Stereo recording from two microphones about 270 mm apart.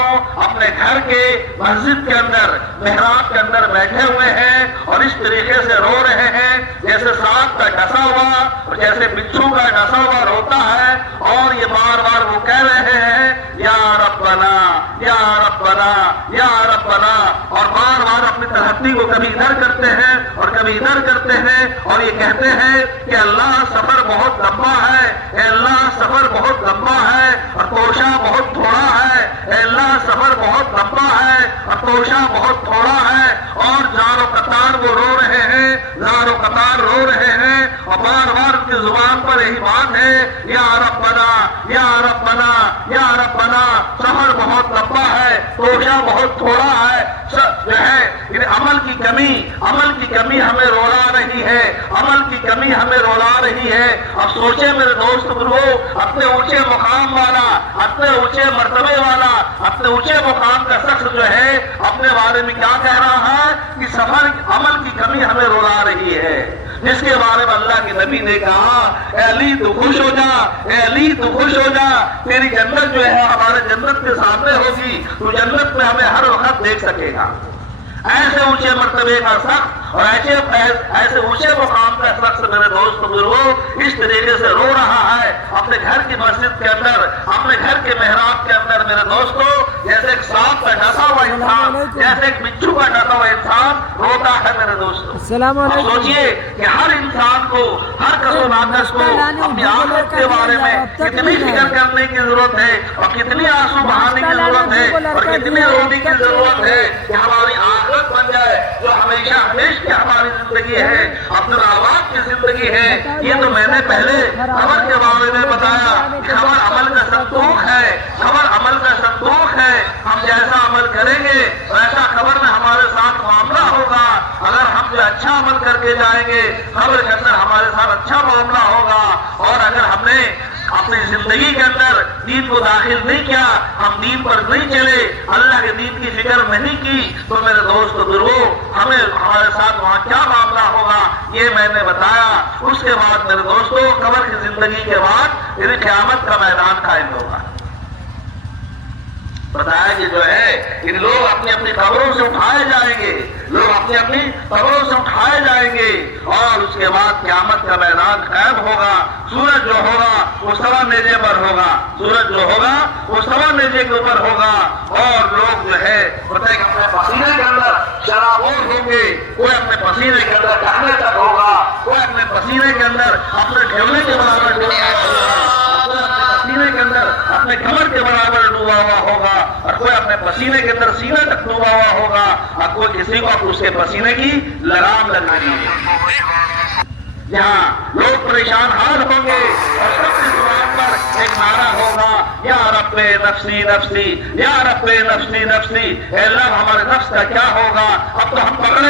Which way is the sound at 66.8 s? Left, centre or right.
Right.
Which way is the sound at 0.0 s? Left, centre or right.
Right.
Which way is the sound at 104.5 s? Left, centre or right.
Right.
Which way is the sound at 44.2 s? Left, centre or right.
Right.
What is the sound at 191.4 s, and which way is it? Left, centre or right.
A man's voice, right.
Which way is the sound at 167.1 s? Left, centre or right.
Centre.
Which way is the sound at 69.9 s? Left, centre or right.
Right.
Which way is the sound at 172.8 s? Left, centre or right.
Right.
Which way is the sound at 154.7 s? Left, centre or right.
Right.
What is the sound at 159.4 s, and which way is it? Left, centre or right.
A man's voice, right.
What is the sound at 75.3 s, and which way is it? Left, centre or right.
A man's voice, right.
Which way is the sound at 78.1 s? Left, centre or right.
Right.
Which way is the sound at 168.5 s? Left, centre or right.
Right.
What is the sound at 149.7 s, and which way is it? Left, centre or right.
A man's voice, right.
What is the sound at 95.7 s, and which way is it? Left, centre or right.
A man's voice, right.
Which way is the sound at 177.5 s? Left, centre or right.
Right.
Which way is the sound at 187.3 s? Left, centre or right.
Right.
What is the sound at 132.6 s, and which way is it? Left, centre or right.
A man's voice, right.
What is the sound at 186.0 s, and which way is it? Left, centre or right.
Speech, left.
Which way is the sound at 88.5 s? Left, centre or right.
Right.